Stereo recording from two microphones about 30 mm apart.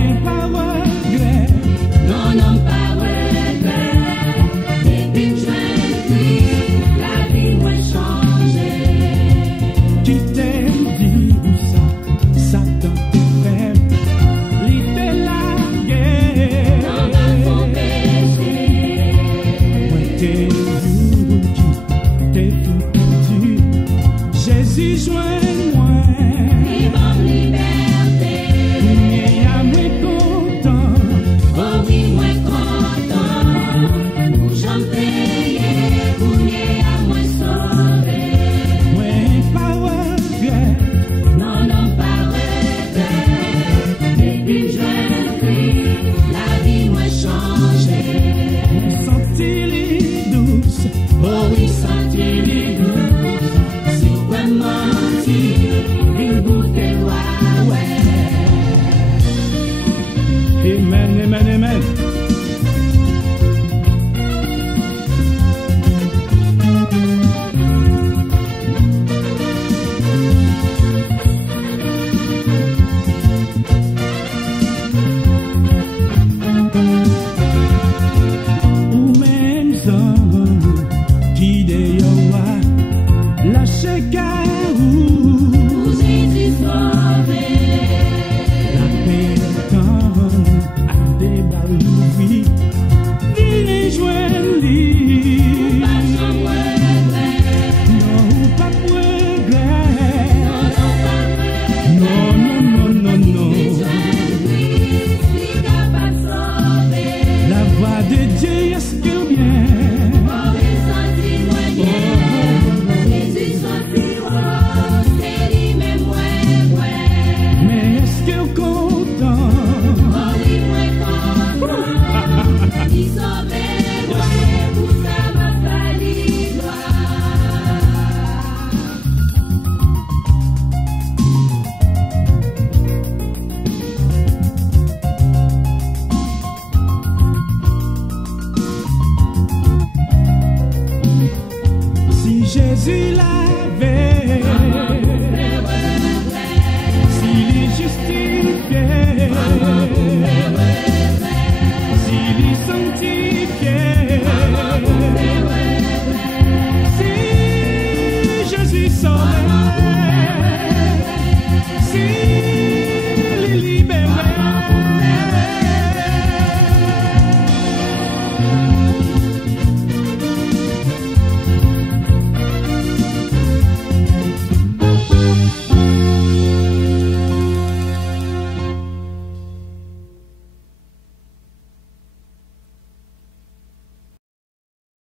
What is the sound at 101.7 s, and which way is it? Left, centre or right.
Music, left.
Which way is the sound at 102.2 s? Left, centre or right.
Left.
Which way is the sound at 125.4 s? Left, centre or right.
Left.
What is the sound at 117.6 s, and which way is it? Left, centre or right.
Music, left.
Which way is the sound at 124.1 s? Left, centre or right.
Centre.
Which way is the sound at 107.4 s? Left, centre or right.
Centre.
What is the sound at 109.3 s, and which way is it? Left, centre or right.
Music, left.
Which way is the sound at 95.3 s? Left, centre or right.
Centre.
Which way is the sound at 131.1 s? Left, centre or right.
Centre.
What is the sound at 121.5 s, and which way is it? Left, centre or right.
Music, left.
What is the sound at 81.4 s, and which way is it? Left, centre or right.
Music, centre.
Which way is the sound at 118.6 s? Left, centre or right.
Centre.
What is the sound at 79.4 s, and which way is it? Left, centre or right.
Music, left.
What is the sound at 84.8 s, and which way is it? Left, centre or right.
Music, centre.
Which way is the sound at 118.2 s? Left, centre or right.
Left.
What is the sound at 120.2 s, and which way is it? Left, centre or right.
Music, centre.